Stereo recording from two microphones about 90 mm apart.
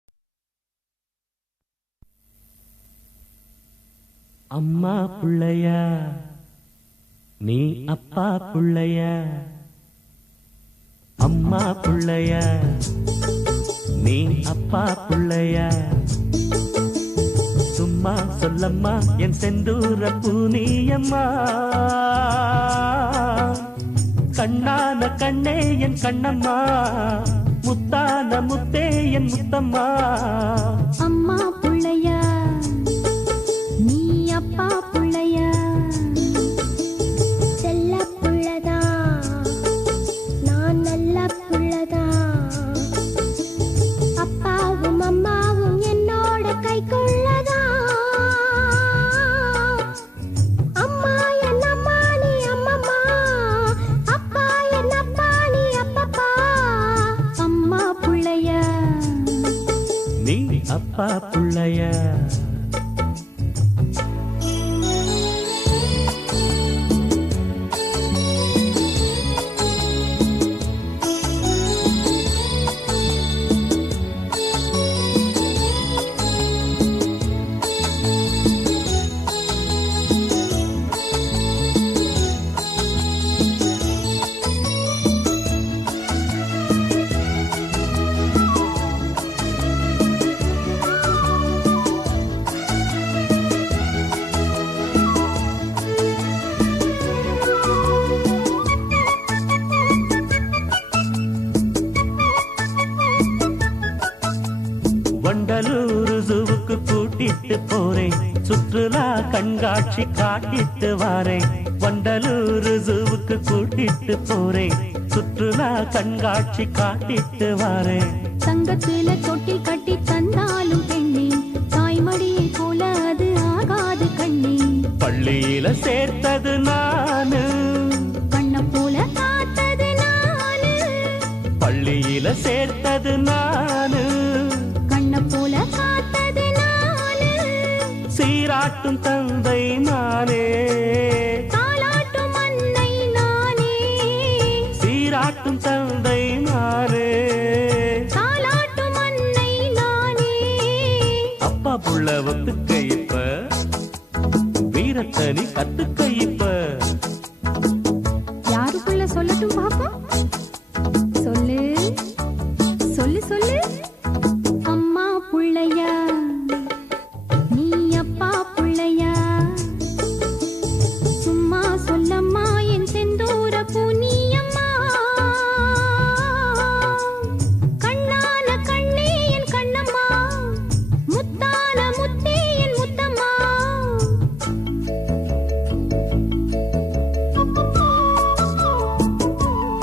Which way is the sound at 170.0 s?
40° left (ahead or behind).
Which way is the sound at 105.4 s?
15° left (ahead or behind).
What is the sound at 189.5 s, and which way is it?
Music, 55° left (ahead or behind).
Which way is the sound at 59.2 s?
35° left (ahead or behind).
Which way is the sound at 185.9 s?
40° left (ahead or behind).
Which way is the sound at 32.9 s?
35° left (ahead or behind).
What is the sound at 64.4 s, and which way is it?
Music, 40° left (ahead or behind).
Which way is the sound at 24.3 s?
15° left (ahead or behind).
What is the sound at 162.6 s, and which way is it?
Music, 35° left (ahead or behind).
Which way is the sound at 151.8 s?
35° left (ahead or behind).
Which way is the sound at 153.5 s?
35° left (ahead or behind).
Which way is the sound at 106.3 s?
10° left (ahead or behind).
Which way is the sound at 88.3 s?
45° left (ahead or behind).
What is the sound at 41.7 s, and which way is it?
Music, 5° left (ahead or behind).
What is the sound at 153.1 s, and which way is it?
Music, 10° left (ahead or behind).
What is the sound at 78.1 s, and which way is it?
Music, 40° left (ahead or behind).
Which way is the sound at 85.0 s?
35° left (ahead or behind).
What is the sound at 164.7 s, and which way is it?
Music, 15° left (ahead or behind).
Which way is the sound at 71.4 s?
35° left (ahead or behind).